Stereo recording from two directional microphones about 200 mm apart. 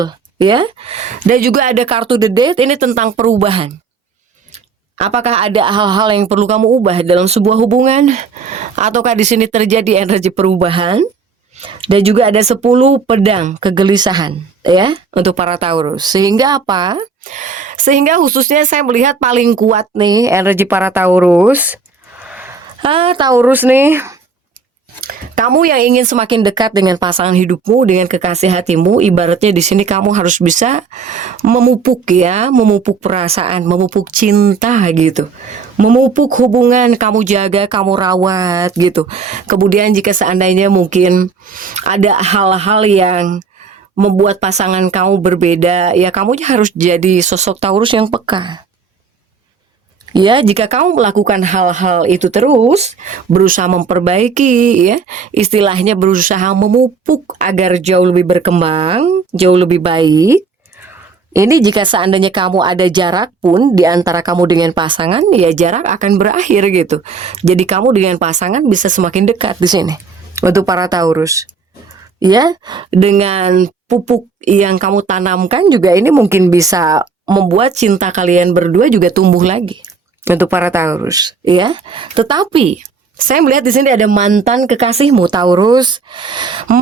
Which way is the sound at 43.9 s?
35° right (ahead or behind).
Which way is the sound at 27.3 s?
40° right (ahead or behind).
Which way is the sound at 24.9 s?
45° right (ahead or behind).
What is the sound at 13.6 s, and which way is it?
Speech, 25° right (ahead or behind).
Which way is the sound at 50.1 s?
20° right (ahead or behind).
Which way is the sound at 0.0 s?
25° right (ahead or behind).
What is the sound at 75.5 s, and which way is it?
A woman's voice, 25° right (ahead or behind).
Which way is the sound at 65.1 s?
30° right (ahead or behind).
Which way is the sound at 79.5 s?
25° right (ahead or behind).